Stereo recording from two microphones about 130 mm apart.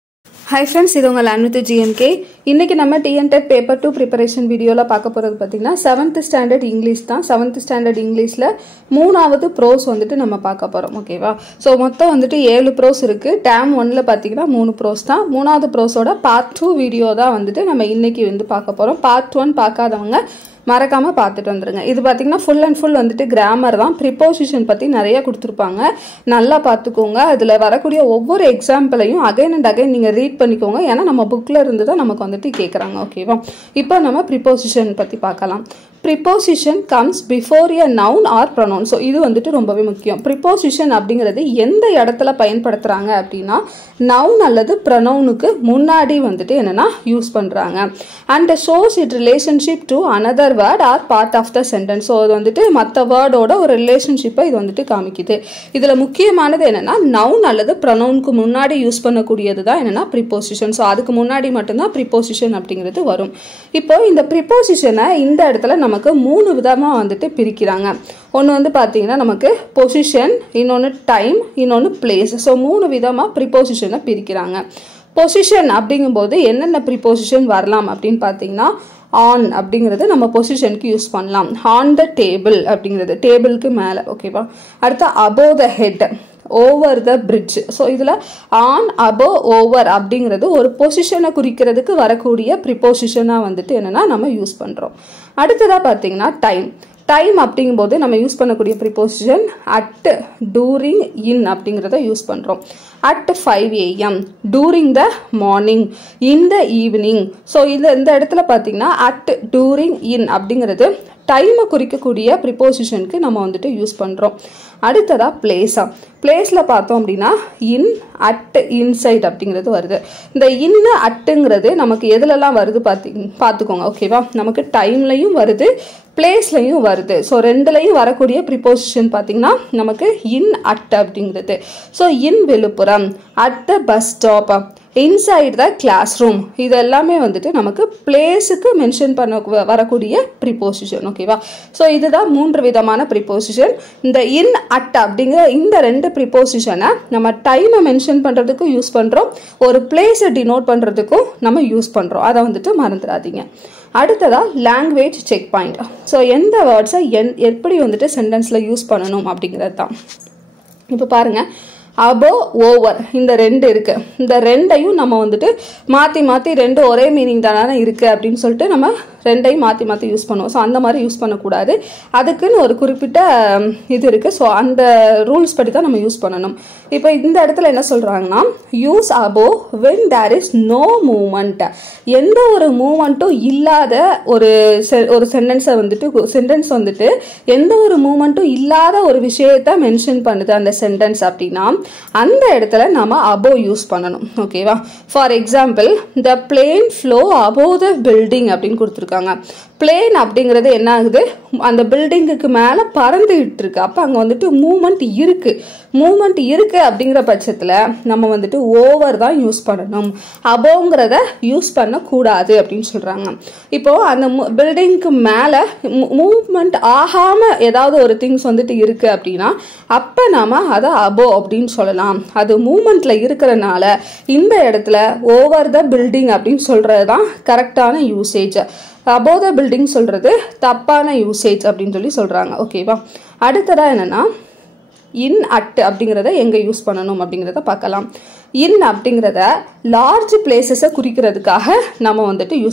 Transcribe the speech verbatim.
Hi friends, இது உங்க Learn with G M K. இன்னைக்கு நம்ம T N T E T paper two preparation videoல பார்க்க போறது பாத்தீங்கன்னா seventh standard English தான். seventh standard Englishல மூணாவது prose வந்துட்டு நம்ம பார்க்க போறோம். ஓகேவா? சோ மொத்தம் வந்துட்டு ஏழு prose இருக்கு. term one ல பாத்தீங்கன்னா மூணு prose தான். மூணாவது proseோட part two வீடியோ தான் வந்துட்டு நம்ம இன்னைக்கு வந்து பார்க்க போறோம். part one பார்க்காதவங்க மறக்காம பார்த்துட்டு வந்துருங்க. இது பாத்தீங்கன்னா full and full வந்துட்டு grammar தான். preposition பத்தி நிறைய கொடுத்திருப்பாங்க. நல்லா பாத்துக்கோங்க. அதுல வரக்கூடிய ஒவ்வொரு எக்ஸாம்பிளையும் again and again நீங்க ரீட் பண்ணிக்கோங்க. ஏன்னா நம்ம bookல இருந்து தான் நமக்கு வந்துட்டு கேக்குறாங்க. ஓகேவா? இப்போ நம்ம preposition பத்தி பார்க்கலாம். Preposition comes before a noun or pronoun. So இது வந்துட்டு ரொம்பவே முக்கியம். Preposition அப்படிங்கிறது எந்த இடத்துல பயன்படுத்துறாங்க அப்படின்னா noun அல்லது pronounக்கு முன்னாடி வந்துட்டு என்னன்னா யூஸ் பண்றாங்க. And shows its relationship to another word or part of the sentence. So இது வந்துட்டு மத்த வேர்டோட ஒரு ரிலேஷன்ஷிப்பை இது வந்துட்டு காமிக்குது. இதுல முக்கியமானது என்னன்னா noun அல்லது pronounக்கு முன்னாடி யூஸ் பண்ணக்கூடியது தான் என்னன்னா preposition. So அதுக்கு முன்னாடி மட்டும்தான் preposition அப்படிங்கிறது வரும். இப்போ இந்த preposition-ஐ இந்த இடத்துல நமக்கு மூணு விதமா வந்துட்டு பிரிக்கிறாங்க. ஒன்னு வந்து பாத்தீங்கன்னா நமக்கு position, இன்னொன்னு time, இன்னொன்னு place. So மூணு விதமா preposition-ஐ பிரிக்கிறாங்க. position அப்படிங்கும்போது என்னென்ன preposition வரலாம் அப்படின்னு பாத்தீங்கன்னா on அப்படிங்கிறது நம்ம பொசிஷனுக்கு யூஸ் பண்ணலாம். on the table அப்படிங்கிறது டேபிளுக்கு மேல. ஓகேவா? அடுத்து above the head, over the bridge. So இதுல on, above, over அப்படிங்கிறது ஒரு பொசிஷனை குறிக்கிறதுக்கு வரக்கூடிய preposition-ஆ வந்துட்டு என்னன்னா நம்ம யூஸ் பண்றோம். அடுத்ததா பாத்தீங்கன்னா time. time அப்படிங்கும்போது நம்ம யூஸ் பண்ணக்கூடிய preposition at, during, in அப்படிங்கறத யூஸ் பண்றோம். at five A M, during the morning, in the evening. So இந்த இந்த இடத்துல பாத்தீங்கன்னா at, during, in அப்படிங்கிறது time குறிக்கக்கூடிய prepositionக்கு நம்ம வந்துட்டு யூஸ் பண்றோம். அடுத்ததா place. placeல பார்த்தோம் அப்படின்னா in, at, inside அப்படிங்கிறது வருது. இந்த in, atங்கிறது நமக்கு எதுலலாம் வருது பாத்துக்கோங்க. ஓகேவா? நமக்கு timeலயும் வருது, placeலயும் வருது. சோ ரெண்டுலயும் வரக்கூடிய preposition பாத்தீங்கன்னா நமக்கு in, at அப்படிங்கிறது. சோ in வெளிப்புறம், at the bus stop, inside the classroom, இது எல்லாமே வந்துட்டு நமக்கு பிளேஸ்க்கு மென்ஷன் பண்ண வரக்கூடிய preposition. ஓகேவா? சோ இதுதான் மூன்று விதமான preposition. இந்த in, at அப்படிங்கிற இந்த ரெண்டு preposition-ஐ நம்ம டைமை மென்ஷன் பண்றதுக்கு யூஸ் பண்றோம், ஒரு பிளேஸை டினோட் பண்றதுக்கும் நம்ம யூஸ் பண்றோம். அதை வந்துட்டு மறந்துடாதீங்க. அடுத்ததா language check point. சோ எந்த வேர்ட்ஸை எப்படி வந்துட்டு சென்டென்ஸ்ல யூஸ் பண்ணணும் அப்படிங்கிறது தான். இப்போ பாருங்க, above, over இந்த ரெண்டு இருக்கு. இந்த ரெண்டையும் நம்ம வந்துட்டு மாத்தி மாத்தி ரெண்டு ஒரே மீனிங் தானே இருக்கு அப்படின்னு சொல்லிட்டு நம்ம ரெண்டையும் மாத்தி மாத்தி யூஸ் பண்ணுவோம். ஸோ அந்த மாதிரி யூஸ் பண்ணக்கூடாது. அதுக்குன்னு ஒரு குறிப்பிட்ட இது இருக்கு. ஸோ அந்த ரூல்ஸ் படி தான் நம்ம யூஸ் பண்ணணும். இப்போ இந்த இடத்துல என்ன சொல்றாங்கன்னா use above when there is no movement. எந்த ஒரு மூவ்மெண்ட்டும் இல்லாத ஒரு ஒரு சென்டென்ஸை வந்துட்டு சென்டென்ஸ் வந்துட்டு எந்த ஒரு மூவ்மெண்ட்டும் இல்லாத ஒரு விஷயத்தை மென்ஷன் பண்ணுது அந்த சென்டென்ஸ் அப்படின்னா அந்த இடத்துல நம்ம above யூஸ் பண்ணணும். ஓகேவா? For example the plane flew above the building அப்படின்னு கொடுத்துருக்காங்க. பிளேன் அப்படிங்கிறது என்ன ஆகுது, அந்த பில்டிங்குக்கு மேல பறந்துகிட்டு இருக்கு. அப்ப அங்க வந்துட்டு மூவ்மெண்ட் இருக்கு. மூவ்மெண்ட் இருக்கு அப்படிங்கிற பட்சத்துல நம்ம வந்துட்டு ஓவர் தான் யூஸ் பண்ணணும், அபோங்கிறத யூஸ் பண்ண கூடாது அப்படின்னு சொல்றாங்க. இப்போ அந்த பில்டிங்க்கு மேல மூவ்மெண்ட் ஆகாம ஏதாவது ஒரு திங்ஸ் வந்துட்டு இருக்கு அப்படின்னா அப்ப நாம அதை அபோ அப்படின்னு சொல்லலாம். அது மூவ்மெண்ட்ல இருக்கிறனால இந்த இடத்துல ஓவர் த பில்டிங் அப்படின்னு சொல்றதுதான் கரெக்டான யூசேஜ். above the building சொல்றது தப்பான யூசேஜ் அப்படின்னு சொல்லி சொல்றாங்க. ஓகேவா? அடுத்ததா என்னன்னா in, at அப்படிங்கறத எங்க யூஸ் பண்ணணும் அப்படிங்கறத பார்க்கலாம். in அப்படிங்கறத லார்ஜ் பிளேசஸை குறிக்கிறதுக்காக நம்ம வந்துட்டு யூஸ்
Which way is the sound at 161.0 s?
10° right (ahead or behind).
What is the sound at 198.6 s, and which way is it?
A woman's voice, 5° right (ahead or behind).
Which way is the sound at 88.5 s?
5° right (ahead or behind).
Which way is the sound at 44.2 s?
20° right (ahead or behind).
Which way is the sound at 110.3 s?
10° right (ahead or behind).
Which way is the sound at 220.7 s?
10° right (ahead or behind).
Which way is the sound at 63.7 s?
10° right (ahead or behind).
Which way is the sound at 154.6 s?
10° right (ahead or behind).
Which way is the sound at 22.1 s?
10° right (ahead or behind).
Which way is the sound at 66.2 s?
10° right (ahead or behind).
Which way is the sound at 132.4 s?
5° right (ahead or behind).